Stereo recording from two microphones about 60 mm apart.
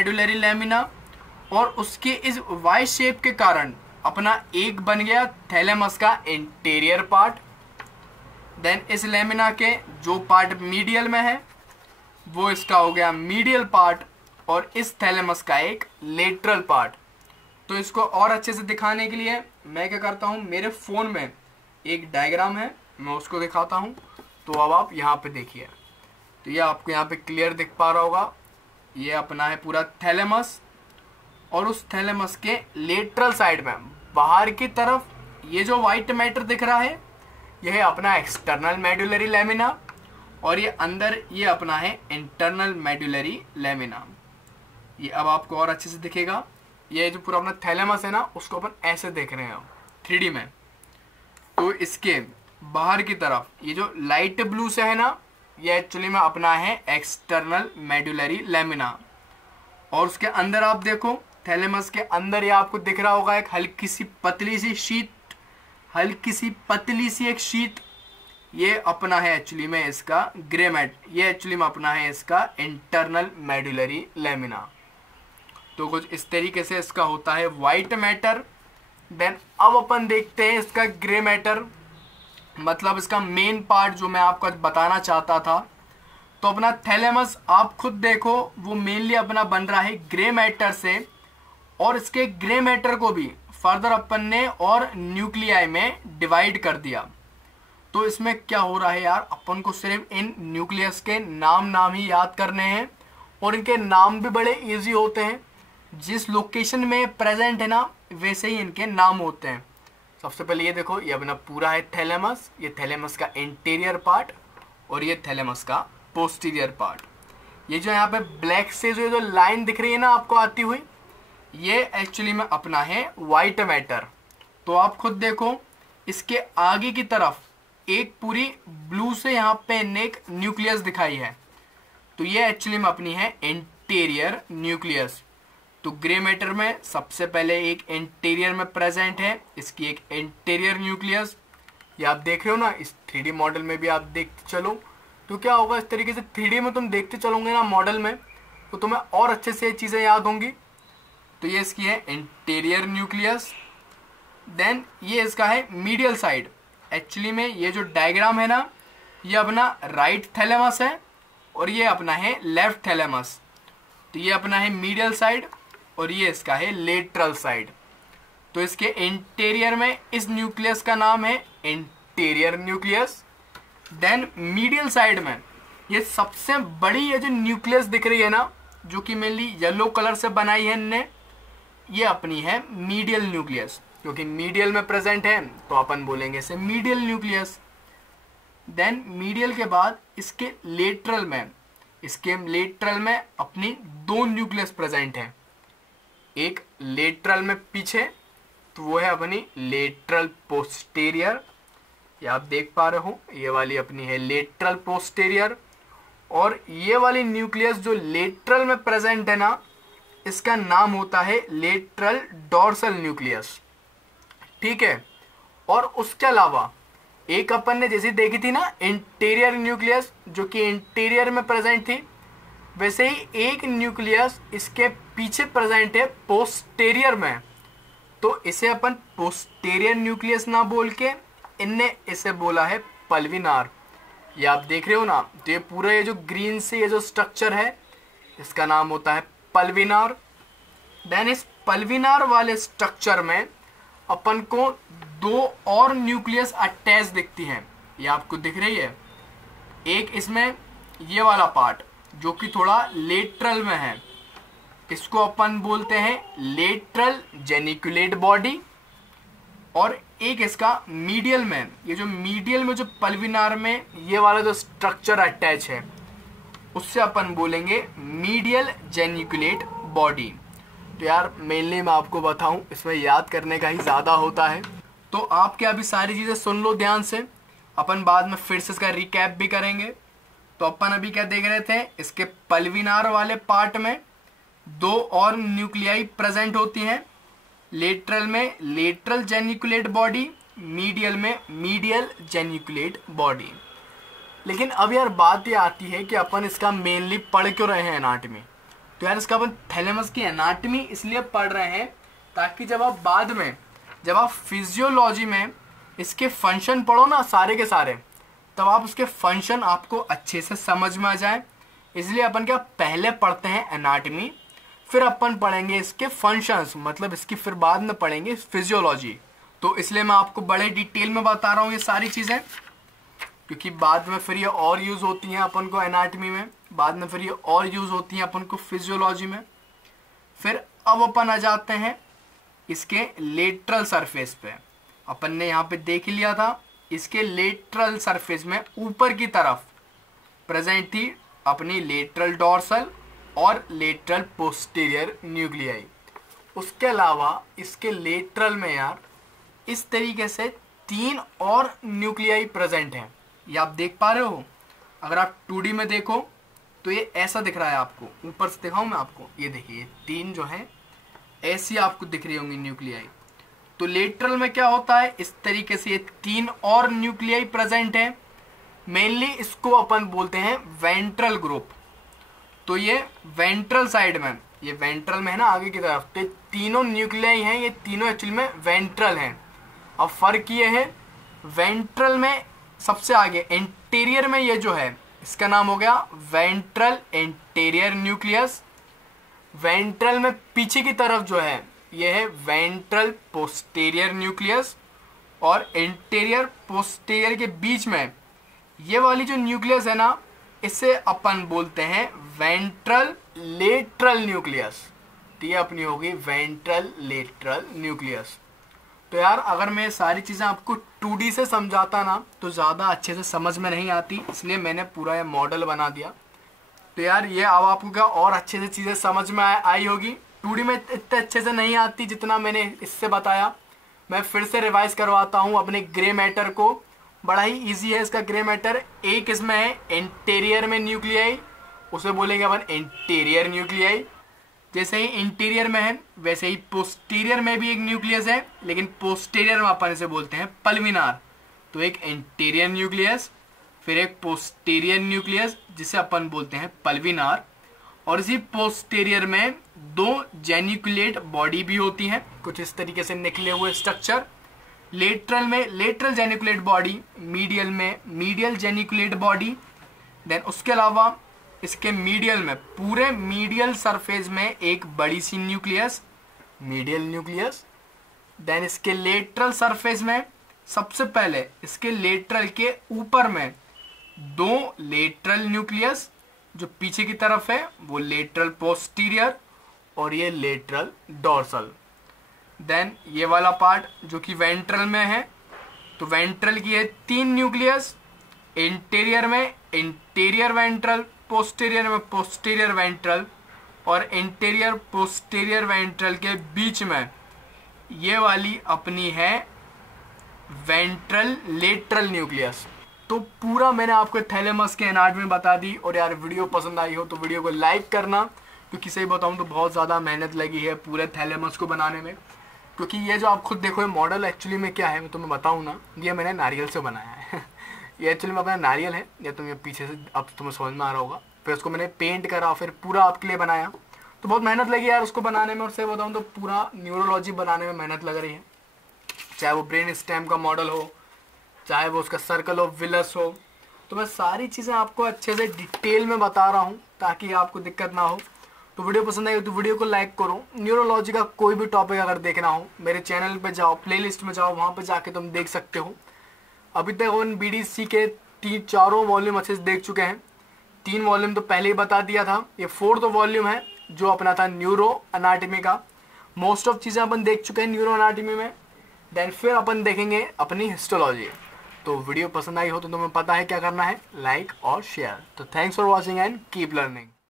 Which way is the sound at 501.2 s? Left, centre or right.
Centre.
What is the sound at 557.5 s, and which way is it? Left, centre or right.
Speech, right.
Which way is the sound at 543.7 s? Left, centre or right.
Centre.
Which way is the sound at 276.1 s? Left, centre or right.
Right.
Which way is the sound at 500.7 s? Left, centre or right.
Right.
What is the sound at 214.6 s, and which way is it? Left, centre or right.
Speech, centre.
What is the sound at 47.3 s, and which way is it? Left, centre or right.
Speech, centre.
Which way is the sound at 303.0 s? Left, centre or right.
Right.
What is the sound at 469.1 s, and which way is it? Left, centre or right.
Speech, centre.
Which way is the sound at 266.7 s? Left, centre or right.
Centre.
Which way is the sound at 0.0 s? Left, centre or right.
Centre.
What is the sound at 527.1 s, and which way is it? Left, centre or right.
Speech, centre.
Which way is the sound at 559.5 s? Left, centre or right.
Centre.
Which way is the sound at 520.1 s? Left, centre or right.
Centre.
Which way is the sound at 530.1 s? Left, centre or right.
Centre.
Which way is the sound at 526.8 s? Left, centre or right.
Right.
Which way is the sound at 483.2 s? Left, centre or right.
Right.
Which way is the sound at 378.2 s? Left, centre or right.
Centre.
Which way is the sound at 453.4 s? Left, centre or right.
Right.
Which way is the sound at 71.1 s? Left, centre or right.
Centre.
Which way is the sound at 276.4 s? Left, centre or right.
Right.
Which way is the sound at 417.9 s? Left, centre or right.
Right.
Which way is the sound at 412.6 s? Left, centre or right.
Right.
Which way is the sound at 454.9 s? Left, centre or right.
Centre.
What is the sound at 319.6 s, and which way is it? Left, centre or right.
Speech, right.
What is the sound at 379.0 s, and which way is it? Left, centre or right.
Speech, centre.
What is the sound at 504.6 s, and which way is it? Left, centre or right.
A man's voice, centre.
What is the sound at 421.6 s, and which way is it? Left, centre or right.
Speech, right.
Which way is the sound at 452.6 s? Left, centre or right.
Centre.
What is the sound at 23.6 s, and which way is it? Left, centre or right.
Speech, centre.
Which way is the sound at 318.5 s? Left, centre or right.
Right.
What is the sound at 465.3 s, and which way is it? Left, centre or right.
Speech, right.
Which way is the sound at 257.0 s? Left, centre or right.
Centre.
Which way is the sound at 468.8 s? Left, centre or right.
Right.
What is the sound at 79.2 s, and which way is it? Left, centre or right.
Speech, centre.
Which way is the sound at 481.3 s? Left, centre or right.
Right.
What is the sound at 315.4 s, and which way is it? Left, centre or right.
Speech, right.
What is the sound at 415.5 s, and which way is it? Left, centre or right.
Speech, centre.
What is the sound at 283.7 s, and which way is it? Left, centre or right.
Speech, centre.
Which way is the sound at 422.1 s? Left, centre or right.
Centre.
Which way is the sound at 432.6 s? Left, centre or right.
Centre.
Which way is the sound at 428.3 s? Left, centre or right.
Centre.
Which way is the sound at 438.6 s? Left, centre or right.
Right.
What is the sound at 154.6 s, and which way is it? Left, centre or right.
Speech, centre.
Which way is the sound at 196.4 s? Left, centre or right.
Centre.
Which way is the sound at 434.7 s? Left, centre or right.
Centre.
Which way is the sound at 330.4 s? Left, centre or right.
Centre.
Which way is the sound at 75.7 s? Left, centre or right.
Centre.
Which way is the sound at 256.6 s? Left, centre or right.
Centre.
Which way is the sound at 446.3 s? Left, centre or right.
Centre.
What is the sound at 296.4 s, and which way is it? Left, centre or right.
Speech, centre.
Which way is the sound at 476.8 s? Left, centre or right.
Right.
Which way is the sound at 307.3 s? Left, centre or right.
Centre.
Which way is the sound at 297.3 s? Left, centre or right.
Right.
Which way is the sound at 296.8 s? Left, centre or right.
Right.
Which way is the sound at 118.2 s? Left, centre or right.
Centre.